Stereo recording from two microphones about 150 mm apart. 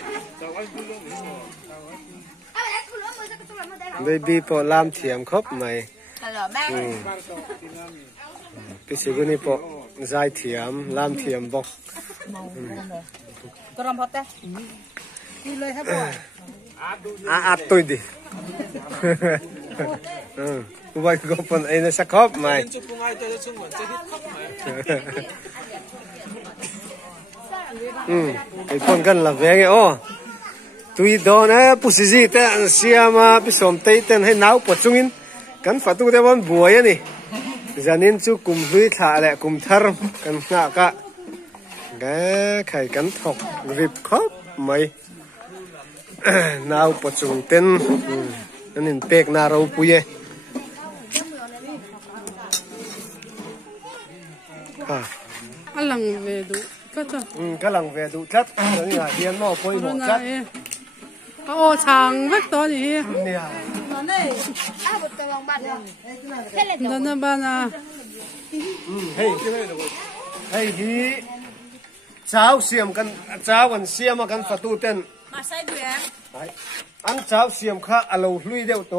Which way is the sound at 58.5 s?
35° right (ahead or behind).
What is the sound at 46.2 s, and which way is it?
Speech, 10° left (ahead or behind).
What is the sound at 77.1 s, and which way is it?
Speech, 20° left (ahead or behind).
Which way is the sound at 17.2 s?
15° left (ahead or behind).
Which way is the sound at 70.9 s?
15° left (ahead or behind).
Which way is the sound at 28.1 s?
5° left (ahead or behind).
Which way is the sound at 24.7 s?
10° left (ahead or behind).